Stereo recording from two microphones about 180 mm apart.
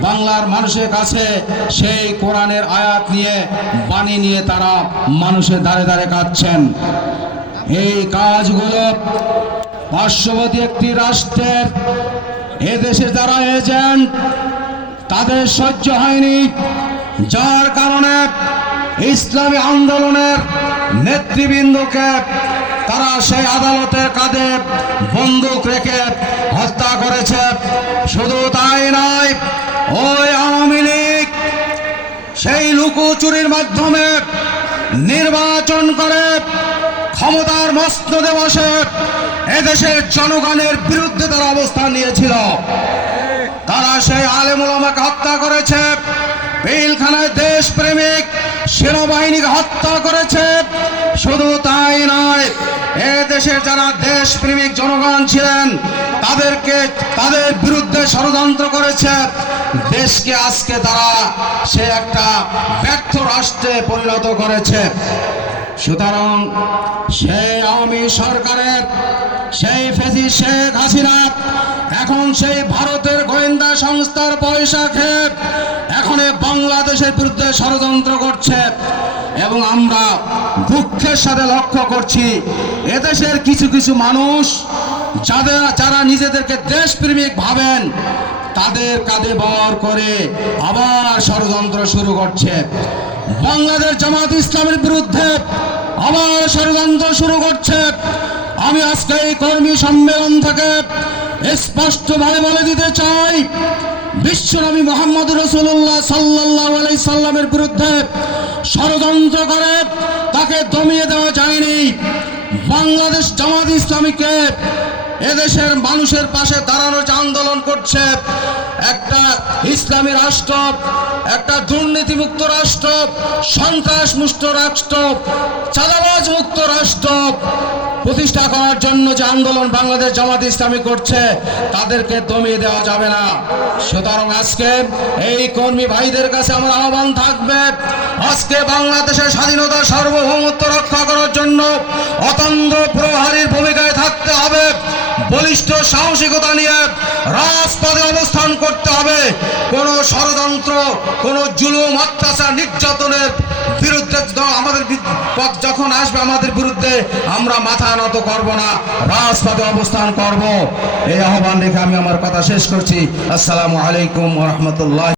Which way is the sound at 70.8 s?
35° right (ahead or behind).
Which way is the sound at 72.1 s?
35° right (ahead or behind).